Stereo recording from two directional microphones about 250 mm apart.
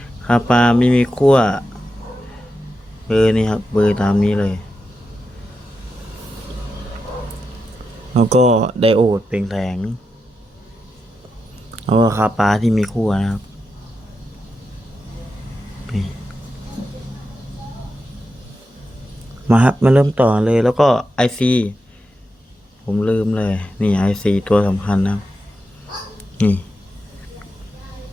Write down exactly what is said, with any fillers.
ค่าปลาไม่มีขั้วเบอร์นี้ครับเบอร์ตามนี้เลยแล้วก็ไดโอดเปล่งแสงแล้วก็ค่าปลาที่มีขั้วนะครับมาครับมาเริ่มต่อเลยแล้วก็ ไอ ซี ผมลืมเลยนี่ ไอ ซี ตัวสำคัญนะครับนี่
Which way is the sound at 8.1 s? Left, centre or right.
Right.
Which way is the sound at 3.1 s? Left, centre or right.
Centre.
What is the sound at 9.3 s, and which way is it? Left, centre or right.
Speech, centre.